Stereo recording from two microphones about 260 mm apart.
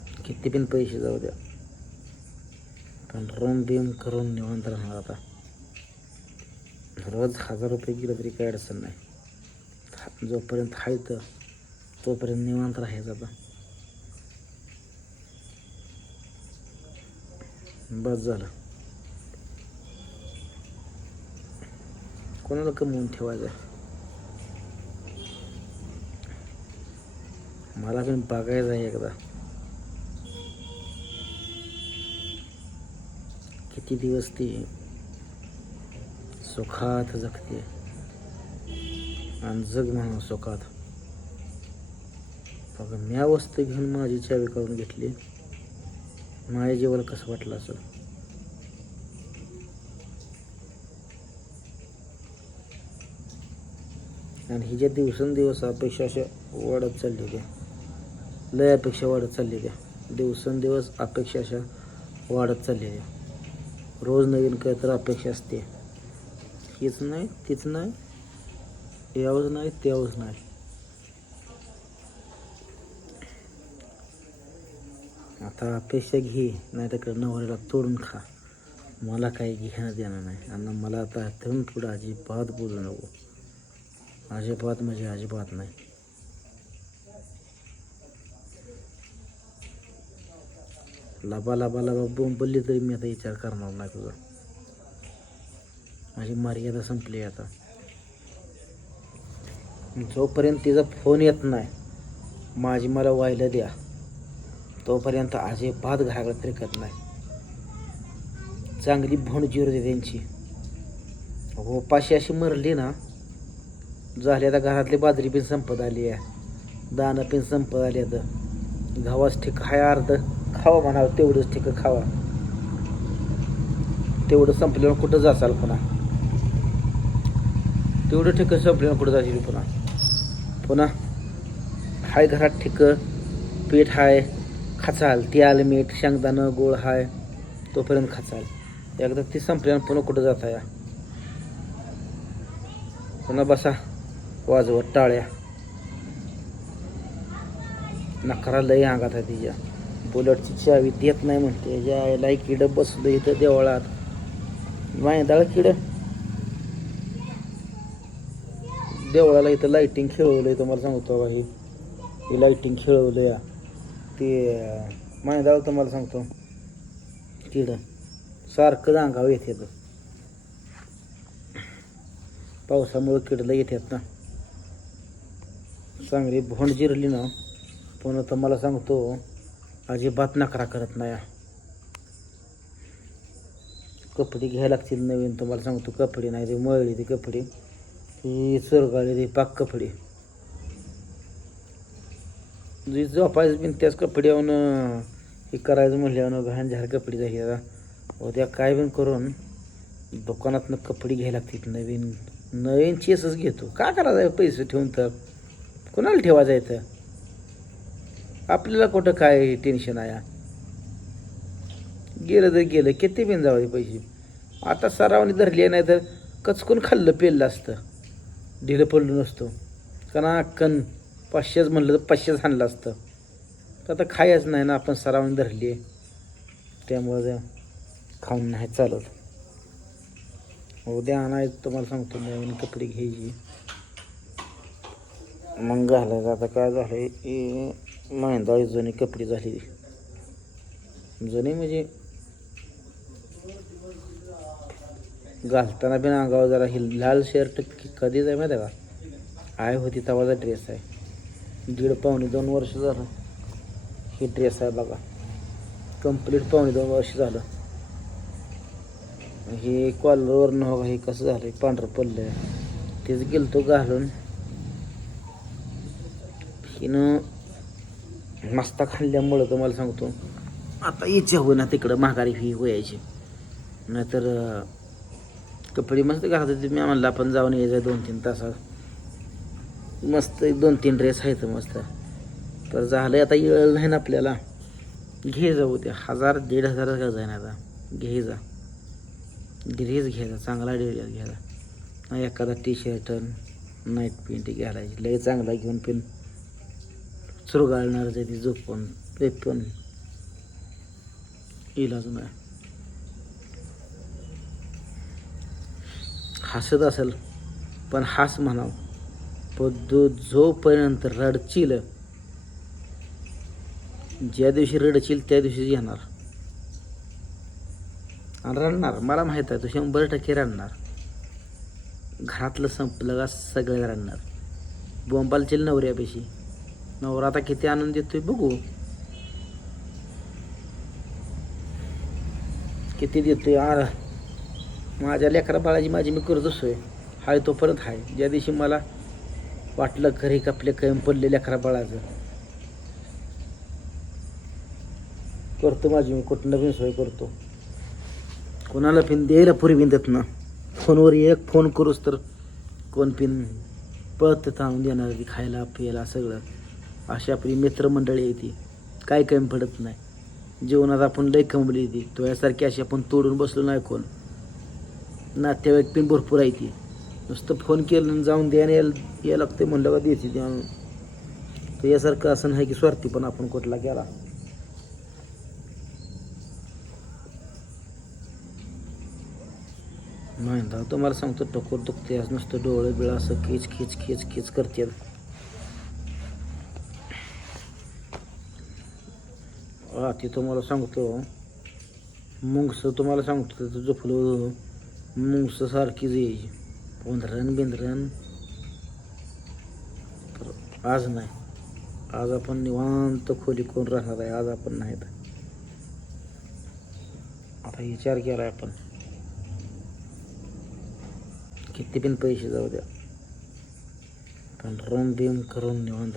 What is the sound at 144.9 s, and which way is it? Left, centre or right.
Speech, centre.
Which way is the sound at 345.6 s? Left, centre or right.
Centre.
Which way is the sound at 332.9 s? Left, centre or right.
Centre.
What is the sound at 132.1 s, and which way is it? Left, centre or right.
Speech, centre.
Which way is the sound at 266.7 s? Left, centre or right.
Centre.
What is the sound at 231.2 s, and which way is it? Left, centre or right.
Speech, centre.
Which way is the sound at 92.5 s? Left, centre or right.
Centre.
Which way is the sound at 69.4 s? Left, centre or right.
Centre.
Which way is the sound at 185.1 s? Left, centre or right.
Centre.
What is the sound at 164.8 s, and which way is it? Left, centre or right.
Speech, centre.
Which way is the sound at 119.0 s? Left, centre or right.
Centre.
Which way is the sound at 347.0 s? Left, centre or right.
Centre.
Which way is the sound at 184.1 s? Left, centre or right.
Centre.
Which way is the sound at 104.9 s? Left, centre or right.
Centre.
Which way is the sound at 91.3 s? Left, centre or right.
Centre.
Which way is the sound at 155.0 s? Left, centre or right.
Centre.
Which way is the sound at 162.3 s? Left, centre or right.
Centre.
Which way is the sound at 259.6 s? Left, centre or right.
Centre.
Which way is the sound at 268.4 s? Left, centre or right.
Centre.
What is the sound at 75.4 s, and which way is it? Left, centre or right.
Speech, centre.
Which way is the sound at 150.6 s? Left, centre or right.
Centre.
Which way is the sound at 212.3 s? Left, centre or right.
Centre.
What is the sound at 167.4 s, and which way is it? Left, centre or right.
A man's voice, centre.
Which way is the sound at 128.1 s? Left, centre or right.
Centre.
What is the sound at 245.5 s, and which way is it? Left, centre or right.
Speech, centre.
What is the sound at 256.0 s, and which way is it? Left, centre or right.
Speech, centre.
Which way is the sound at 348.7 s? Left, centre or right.
Centre.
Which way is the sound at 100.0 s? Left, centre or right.
Centre.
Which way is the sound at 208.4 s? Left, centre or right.
Centre.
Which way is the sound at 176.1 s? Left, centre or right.
Centre.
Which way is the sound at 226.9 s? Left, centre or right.
Centre.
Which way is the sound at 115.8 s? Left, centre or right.
Centre.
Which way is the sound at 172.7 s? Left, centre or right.
Centre.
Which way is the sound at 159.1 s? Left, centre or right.
Centre.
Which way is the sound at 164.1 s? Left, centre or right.
Centre.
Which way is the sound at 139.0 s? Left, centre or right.
Centre.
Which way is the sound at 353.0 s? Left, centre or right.
Centre.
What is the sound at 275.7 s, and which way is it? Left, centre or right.
Speech, centre.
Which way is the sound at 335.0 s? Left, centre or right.
Centre.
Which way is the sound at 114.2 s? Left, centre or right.
Centre.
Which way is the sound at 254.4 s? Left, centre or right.
Centre.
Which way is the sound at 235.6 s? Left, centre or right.
Centre.